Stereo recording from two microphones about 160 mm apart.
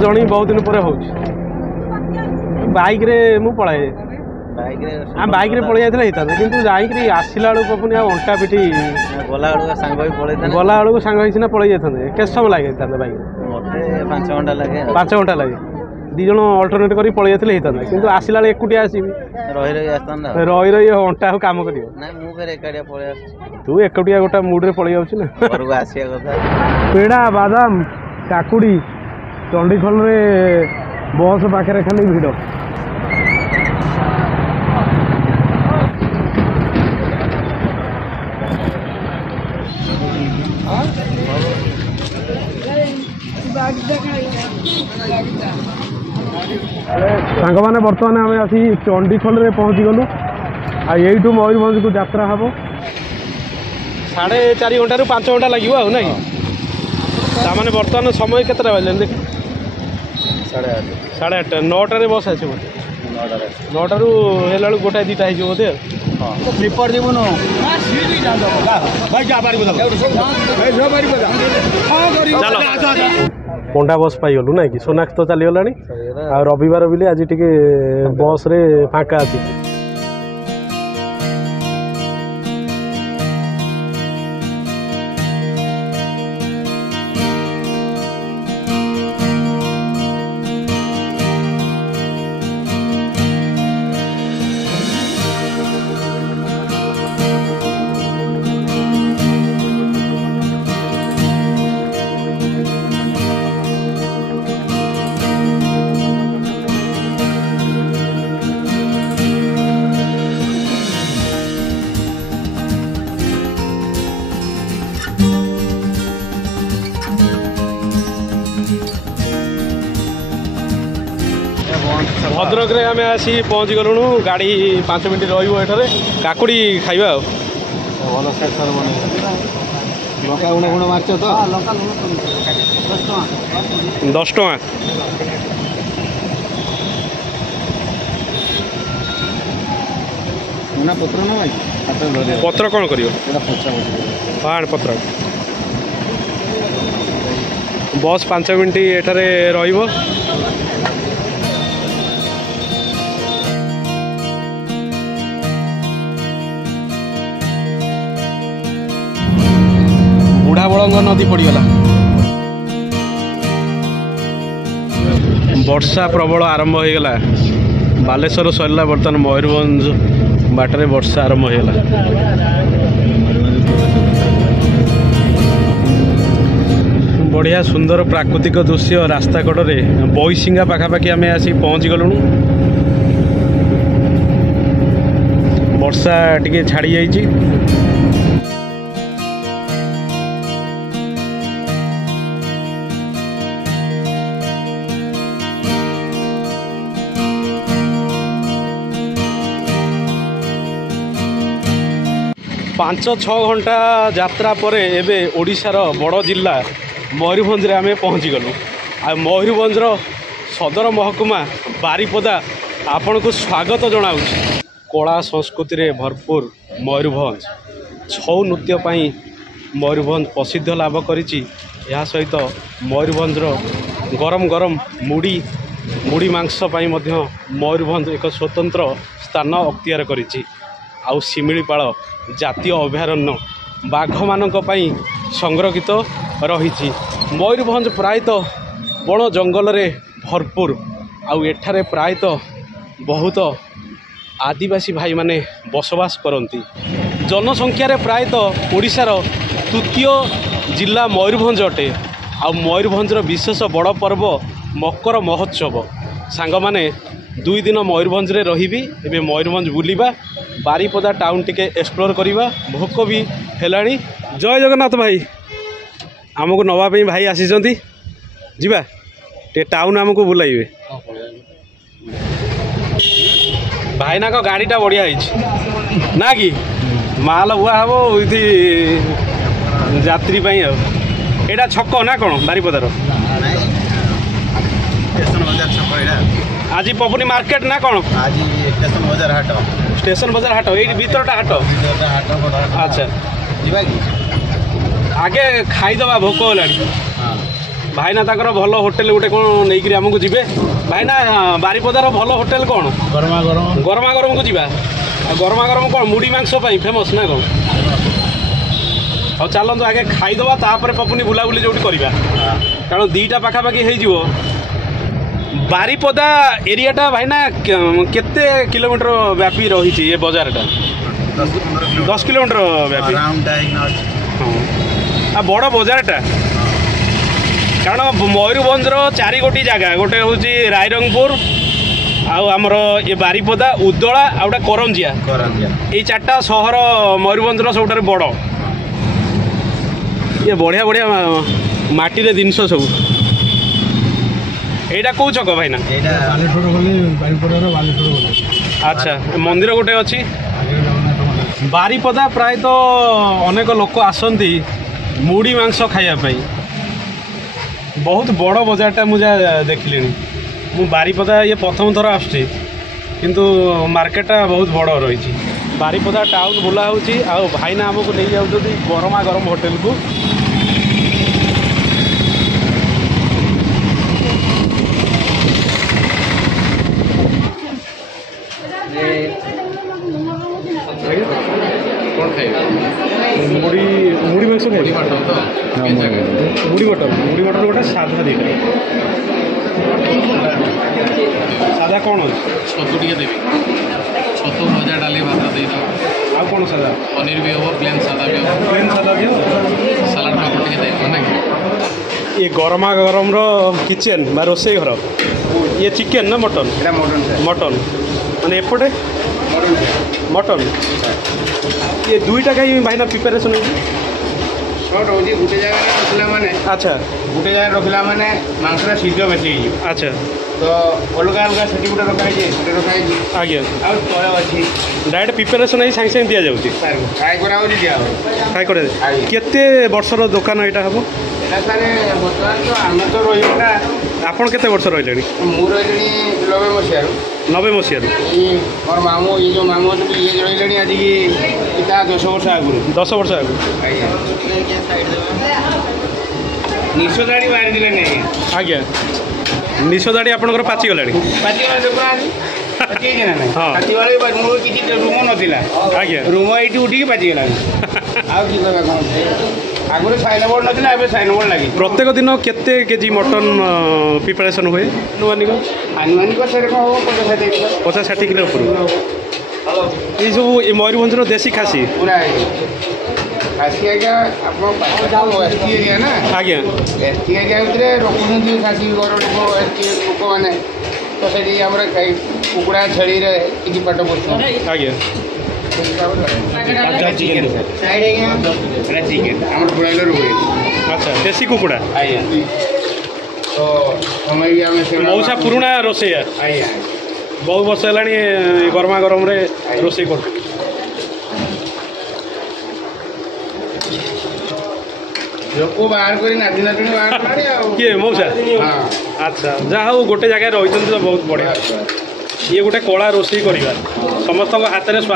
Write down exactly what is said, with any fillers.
जणी बहुत दिन पर हो बाइक रे मु पलाए हम बाइक रे पळै जाइतला हिता किंतु बाइक रे आसिला बेलू पपुनी अंटा पिठी गला बेलू सांग भी पळै गला बेलू सांग हिसिना पळै जाइथाने के समय लागे ता बाइक मते पाँच घंटा लागे पाँच घंटा लागे दी जण अल्टरनेट करी पळै जाइतले हिता किंतु आसिला बेले एकुटिया आसीबी रही रही आस्तान रही रही अंटा काम करियो ना मु फेर एकाडिया पळै आछ तू एकुटिया गोटा मूड रे पळै जाउछ ना घर को आसिया कथा पेड़ा बादाम काकुड़ी चंडीखोल रे बस पाखे खाली भिड़ सांग मैंने बर्तमान आम आसी चंडीखोल रे पहुँची गलु आईठू मयूरभंज को यात्रा हम साढ़े चार घंटा रू पाँच घंटा लगे आ ना ताने बर्तमान समय के देख साढ़े आठ साढ़े आठ नौटार बस आस नौटार है गोटाए दुटा हो बोधे स्लीपर जीवन पंडा बस पाइगलु ना कि सोनाक्ष तो चलीगला आ रविवार बोली आज टी बस रे फाँका अच्छी भद्रक रे आम आसी पहुँची गलुणु गाड़ी पाँच मिनट रही काकुड़ी खाइबा भल सेक्सर लंका गुण गुण मार्च तो दस टଙ୍କା पत्र ना भाई पत्र कौन कर पत्र बस पाँच मिनट एठारे रहिबो बुढ़ा बड़ंग नदी पड़गला वर्षा प्रबल आरंभ हो गला बालेश्वर सरला बर्तमान मयूरभंज बाटर वर्षा आरंभ हो गला बढ़िया सुंदर प्राकृतिक दृश्य रास्ता कड़े बईसिंगा पाखापाखि आम आसी पहुँची गलुणु वर्षा टिके छाड़ी जाइए पाँच छः घंटा यात्रा पर एबे ओडिशार बड़ जिला मयूरभंज रे आमे पहुँची गलु आ मयूरभंजर सदर महकुमा बारिपदा आपण को स्वागत जनाऊँ कला संस्कृति रे भरपूर मयूरभंज छौ नृत्य पाई मयूरभंज प्रसिद्ध लाभ करिछि या सहित मयूरभंजर गरम गरम मुड़ी मुड़ी मांस पाई मध्य मयूरभंज एक स्वतंत्र स्थान अख्तियार करिछि आउ शिमिलीपाल जातीय अभयारण्य बाघ मानक पई संरक्षित रही मयूरभंज प्रायतः बण जंगल रे भरपूर आउ एठारे प्रायतः बहुत आदिवासी भाई माने बसवास करती जनसंख्यार प्रायतः ओडिशार तृतीय जिला मयूरभंज अटे आउ मयूरभंजर विशेष बड़ पर्व मकर महोत्सव सांग माने दुई दिन मयूरभंज रे रहिबी एबे मयूरभंज बुलिबा बारिपदा टाउन टिके एक्सप्लोर करिबा भोक भी हेलाणी जय जगन्नाथ भाई आमको नवा भाई आसी जीवा टे टाउन आमको बुलाइबे। भाईना को गाड़ीटा बढ़िया ना कि माल बुआ हम यात्री यहाँ छक ना कौन बारिपदार आज पपुनी मार्केट ना कौन आज स्टेशन बाजार हाट स्टेशन बाजार हाट ये भीतरटा हाट अच्छा आगे खाईदबा भोक होगा भाईना ताकर भल होटेल गोटे कौन नहीं आमको जी भाईना बारिपदार भल होटेल कौन गरमा गरम गरमा गरम को जीवा गरमा गरम कौन मुड़ी मांस फेमस ना कौन हाँ चलतु आगे खाईदबा तापर पपुनी बुलाबुली जो करवा कारण दीटा पाखापाखि हो बारिपदा एरियाटा भाईना केते किलोमीटर व्यापी रही ये बजारटा दस किलोमीटर व्यापी हाँ बड़ बजारटा कारण मयूरभंजर चारि गोटी जगह गोटे हूँ रायरंगपुर आमर ये बारिपदा उदला आ गए करंजिया ये चार्टा सहर मयूरभंजर सब बड़ ये बढ़िया बढ़िया माटी जिनस सब एटा कौ छक भाईना अच्छा मंदिर गोटे अच्छी बारिपदा प्राय तो अनेक लोक आसती मुड़ी मांस खायापाई बहुत बड़ बजारटा मुझे देखिली मु बारिपदा ये प्रथम थर आसुची किंतु मार्केटा बहुत बड़ रही बारिपदा टाउन बुला हो भाईना आमको नहीं जाऊँ गरमा गरम होटेल को मुड़ी मुड़ी मांस मुड़ी मटन मुड़ी मटन मुड़ी मटन गोटे साधा दीटा साधा कौन छतु टे देवी छतु भजा डाली भात दे दो आ कौन साधा पनीर भी हो प्लेन साधा भी हो प्लेन साधा दियो सलाड पापड़ टे दे ना ये गरमा गरम रो किचन बा रोसे घर ये चिकेन ना मटन मटन मटन माने एपटे मटन ये दुईटा कहीं भाईना प्रिपेरेसन शॉर्ट हो गोटे जगह रखला माने अच्छा गोटे जगह रखला माने मांसरा शीघ्र बेसी अच्छा तो अलग अलग सेठी गोटे रखा है सेठी रखा है आगे आ तळे अछि डायरेक्ट प्रिपेरेसन है सांग सांग दिया जाउची फ्राई करा हो दिया फ्राई करे केते वर्षर दुकान एटा हबो एटा सारे बर्तमान तो आमे तो रहिबा आपण केते वर्ष रहिलेनी मु रहिलेनी नब्बे मसिया नब्बे मसिया और मामू ये जो मामू ये रहिलेनी आज की इता दस वर्ष आगु दस वर्ष आगु निशोदाड़ी मारि दिले नै आज्ञा निशोदाड़ी आपनकर पाची गलाडी पाची गला देखा पाची जे ना हां पाची वाले मु किछि रूम नथिला आज्ञा रूम एठी उठी के पाची गला आ की लगा आगुरे साइन बोर्ड नथिला एबे साइन बोर्ड लागि प्रत्येक दिन केते केजी मटन प्रिपरेशन हुए अनुमानिक अनुमानिक सेरे को पचास साठ किलो ऊपर ये सब मयूरभंजर देसी खासी पूरा खासी आज्ञा आप एसटी एरिया ना आज्ञा एसटी एरिया भितर रखुଛନ୍ତି खासी घर लोक एसटी लोक मैंने तो से कुकुड़ा छेड़ी किसी पाठ पोषण आज्ञा चिकेन चिकेन आम ब्रॉयलर हुए अच्छा देसी कुकुड़ा आज्ञा तो समय भी आम मौसा पुराणा रोसैया आज्ञा बहुत वर्ष है गरमा गरम रे रोसई कर लोक बाहर कर नाती नाती बाहर किए मौसा अच्छा जहाँ हूँ गोटे जगह रही तो बहुत बढ़िया ये गोटे कला रोसई करवा समस्त हाथ में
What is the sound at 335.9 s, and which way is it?
Speech, 10° right (ahead or behind).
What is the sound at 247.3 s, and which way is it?
Speech, centre (ahead or behind).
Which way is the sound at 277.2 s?
Centre (ahead or behind).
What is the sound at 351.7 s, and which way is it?
Speech, centre (ahead or behind).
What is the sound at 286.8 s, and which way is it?
Speech, 5° right (ahead or behind).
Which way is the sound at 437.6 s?
10° right (ahead or behind).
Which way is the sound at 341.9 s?
35° right (ahead or behind).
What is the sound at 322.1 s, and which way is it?
Speech, 20° right (ahead or behind).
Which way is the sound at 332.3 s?
5° right (ahead or behind).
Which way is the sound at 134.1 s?
5° right (ahead or behind).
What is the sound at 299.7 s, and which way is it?
Speech, 25° left (ahead or behind).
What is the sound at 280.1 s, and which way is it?
Speech, 20° right (ahead or behind).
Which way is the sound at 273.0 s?
80° right.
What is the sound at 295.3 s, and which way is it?
Speech, 5° left (ahead or behind).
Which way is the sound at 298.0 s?
10° left (ahead or behind).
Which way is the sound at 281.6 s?
10° right (ahead or behind).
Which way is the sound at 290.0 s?
20° left (ahead or behind).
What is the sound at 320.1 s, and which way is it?
Speech, centre (ahead or behind).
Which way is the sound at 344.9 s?
5° right (ahead or behind).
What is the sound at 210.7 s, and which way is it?
Speech, 5° left (ahead or behind).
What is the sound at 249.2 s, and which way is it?
Speech, 80° right.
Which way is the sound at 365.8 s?
5° left (ahead or behind).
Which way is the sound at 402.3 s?
15° right (ahead or behind).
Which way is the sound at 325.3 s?
20° right (ahead or behind).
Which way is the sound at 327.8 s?
10° right (ahead or behind).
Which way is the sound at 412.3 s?
20° right (ahead or behind).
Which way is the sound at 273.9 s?
Centre (ahead or behind).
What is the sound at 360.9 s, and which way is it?
Speech, 5° right (ahead or behind).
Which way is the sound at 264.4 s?
15° right (ahead or behind).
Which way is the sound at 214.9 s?
Centre (ahead or behind).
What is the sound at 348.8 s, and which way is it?
Speech, 5° right (ahead or behind).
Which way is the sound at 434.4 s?
15° right (ahead or behind).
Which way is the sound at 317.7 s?
5° right (ahead or behind).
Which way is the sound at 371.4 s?
35° right (ahead or behind).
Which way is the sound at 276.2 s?
10° left (ahead or behind).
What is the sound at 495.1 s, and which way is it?
A man's voice, 5° right (ahead or behind).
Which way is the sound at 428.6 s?
15° right (ahead or behind).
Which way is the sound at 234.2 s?
Centre (ahead or behind).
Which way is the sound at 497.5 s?
5° right (ahead or behind).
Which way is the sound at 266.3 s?
10° right (ahead or behind).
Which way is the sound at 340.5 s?
15° right (ahead or behind).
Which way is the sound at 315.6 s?
10° right (ahead or behind).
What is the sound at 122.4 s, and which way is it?
Speech, centre (ahead or behind).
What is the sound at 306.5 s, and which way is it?
Speech, 35° left (ahead or behind).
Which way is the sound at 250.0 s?
Centre (ahead or behind).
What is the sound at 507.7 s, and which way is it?
A man's voice, 5° right (ahead or behind).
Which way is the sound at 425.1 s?
10° right (ahead or behind).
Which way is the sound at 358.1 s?
20° right (ahead or behind).